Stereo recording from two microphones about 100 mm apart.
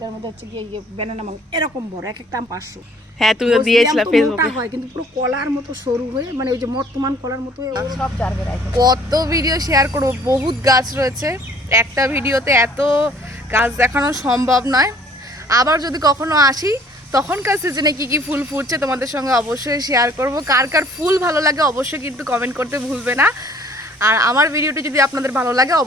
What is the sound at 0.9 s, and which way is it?
Speech, 80° right.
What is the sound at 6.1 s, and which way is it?
Speech, 35° right (ahead or behind).